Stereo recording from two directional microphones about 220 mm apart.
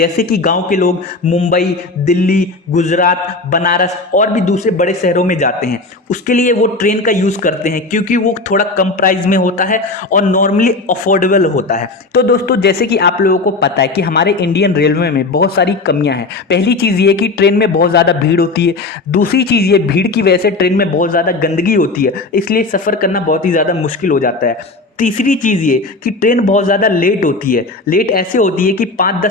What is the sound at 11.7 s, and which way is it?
A man's voice, 45° left (ahead or behind).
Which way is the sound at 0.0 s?
45° left (ahead or behind).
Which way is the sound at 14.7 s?
45° left (ahead or behind).